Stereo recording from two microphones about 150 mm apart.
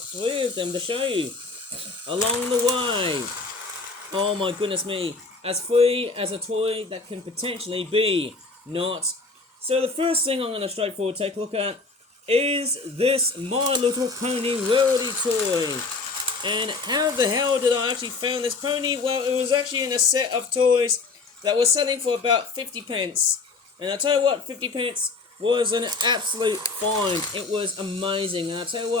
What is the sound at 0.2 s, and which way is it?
Speech, 35° right (ahead or behind).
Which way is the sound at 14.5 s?
30° right (ahead or behind).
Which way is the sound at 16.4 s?
30° right (ahead or behind).